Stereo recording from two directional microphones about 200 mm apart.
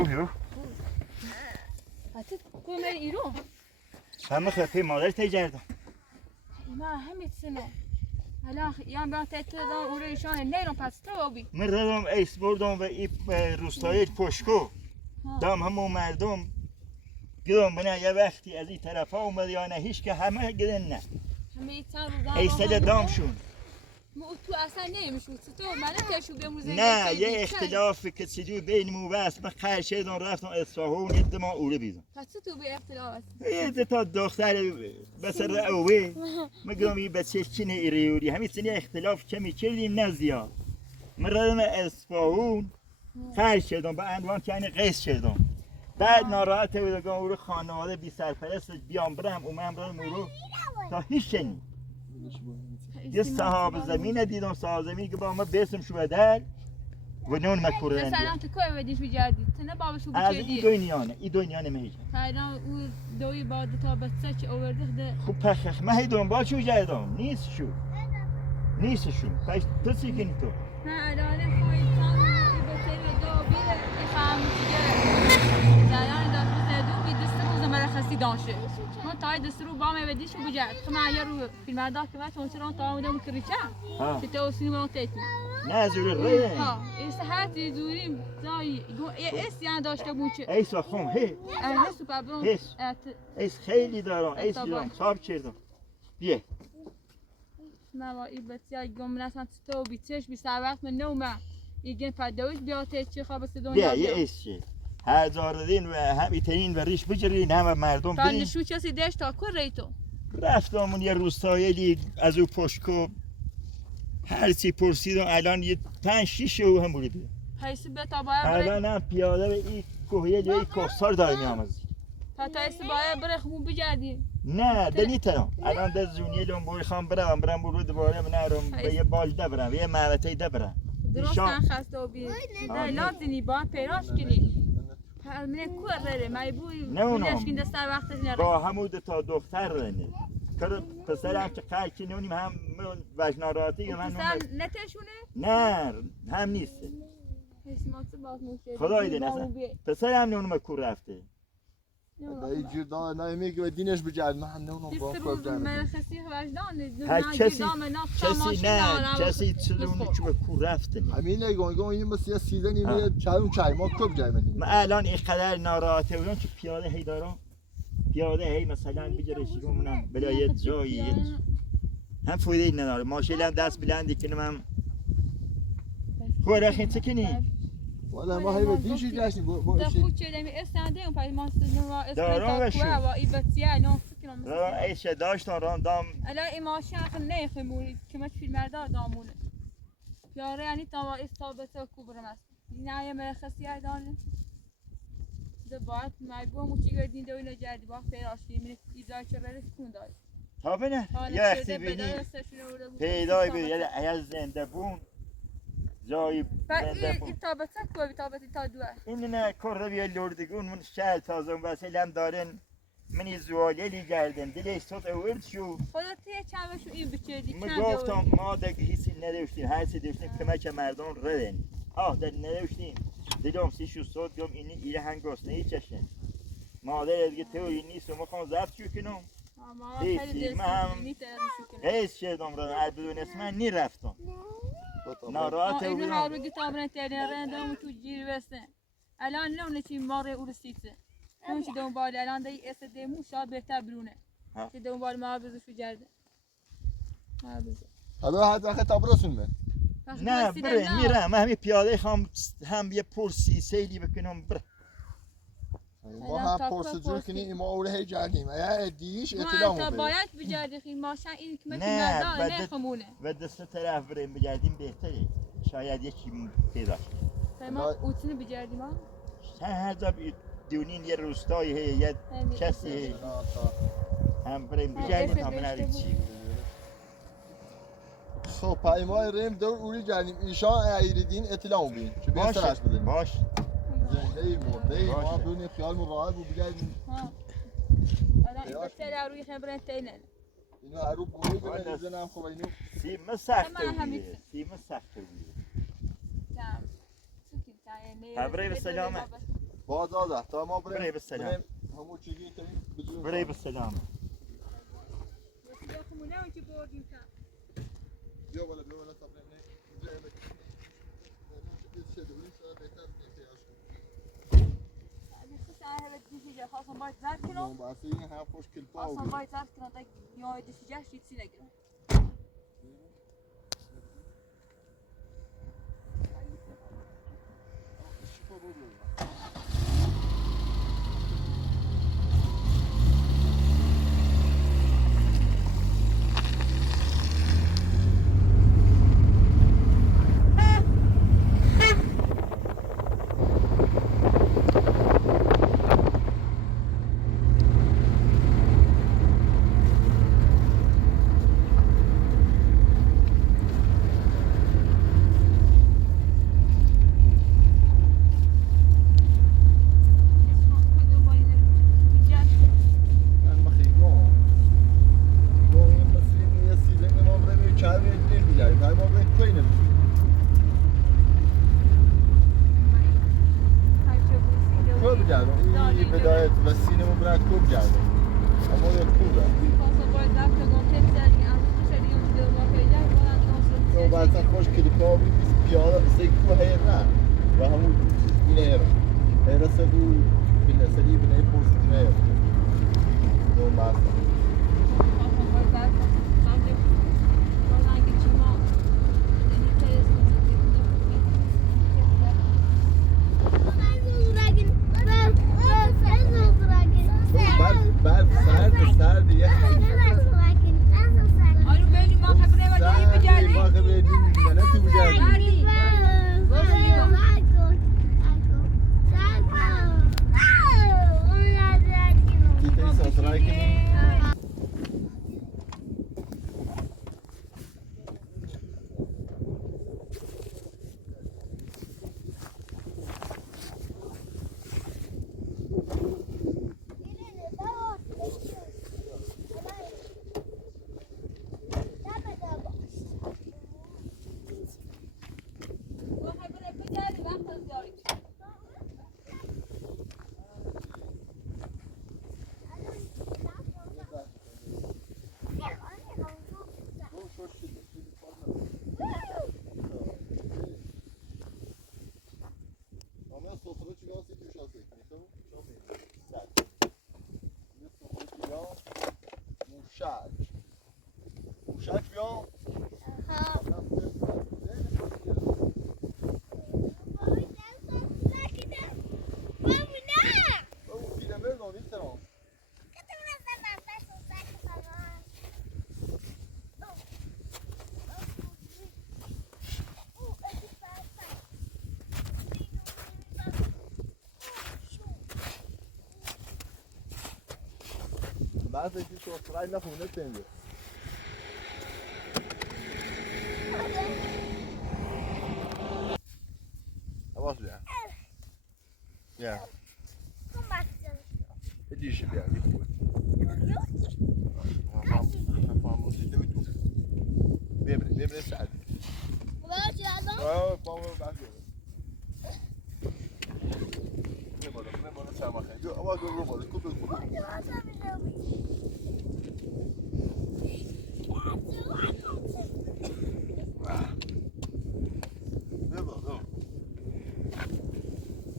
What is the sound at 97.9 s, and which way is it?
Speech, 5° left (ahead or behind).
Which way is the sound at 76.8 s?
15° left (ahead or behind).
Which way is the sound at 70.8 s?
55° right (ahead or behind).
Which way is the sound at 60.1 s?
10° left (ahead or behind).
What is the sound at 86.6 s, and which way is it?
Speech, 5° right (ahead or behind).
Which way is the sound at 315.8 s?
20° left (ahead or behind).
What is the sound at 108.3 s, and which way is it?
Speech, centre (ahead or behind).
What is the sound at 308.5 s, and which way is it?
Speech, 55° left (ahead or behind).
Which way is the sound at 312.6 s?
55° left (ahead or behind).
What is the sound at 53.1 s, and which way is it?
Speech, 10° left (ahead or behind).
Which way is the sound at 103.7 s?
15° left (ahead or behind).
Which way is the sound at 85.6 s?
10° left (ahead or behind).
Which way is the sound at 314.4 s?
45° left (ahead or behind).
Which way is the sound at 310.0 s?
60° left (ahead or behind).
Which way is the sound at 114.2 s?
45° left (ahead or behind).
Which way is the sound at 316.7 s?
10° left (ahead or behind).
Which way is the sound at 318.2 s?
Centre (ahead or behind).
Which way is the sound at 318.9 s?
15° left (ahead or behind).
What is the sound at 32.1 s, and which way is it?
Speech, 20° right (ahead or behind).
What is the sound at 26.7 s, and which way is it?
Speech, centre (ahead or behind).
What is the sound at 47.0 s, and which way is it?
Speech, 10° left (ahead or behind).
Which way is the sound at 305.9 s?
60° left (ahead or behind).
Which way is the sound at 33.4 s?
5° left (ahead or behind).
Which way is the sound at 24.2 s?
25° right (ahead or behind).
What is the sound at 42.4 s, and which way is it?
Speech, 5° right (ahead or behind).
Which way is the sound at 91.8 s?
Centre (ahead or behind).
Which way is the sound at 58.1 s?
10° right (ahead or behind).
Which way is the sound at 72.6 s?
20° right (ahead or behind).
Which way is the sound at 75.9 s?
Centre (ahead or behind).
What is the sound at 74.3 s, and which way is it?
Vehicle, 30° right (ahead or behind).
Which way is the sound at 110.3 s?
20° left (ahead or behind).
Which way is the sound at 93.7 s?
10° left (ahead or behind).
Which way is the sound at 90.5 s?
10° left (ahead or behind).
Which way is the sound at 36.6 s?
10° left (ahead or behind).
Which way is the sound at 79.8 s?
Centre (ahead or behind).